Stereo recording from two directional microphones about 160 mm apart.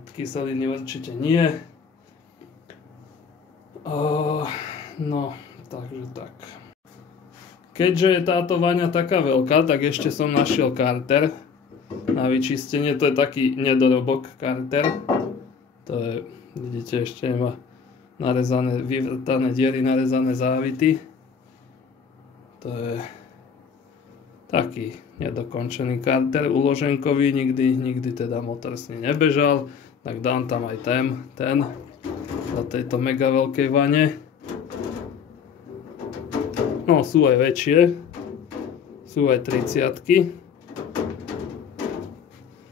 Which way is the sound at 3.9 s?
30° left (ahead or behind).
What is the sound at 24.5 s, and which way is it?
Speech, 40° left (ahead or behind).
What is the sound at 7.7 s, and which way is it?
Speech, 25° left (ahead or behind).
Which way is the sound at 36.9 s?
85° left.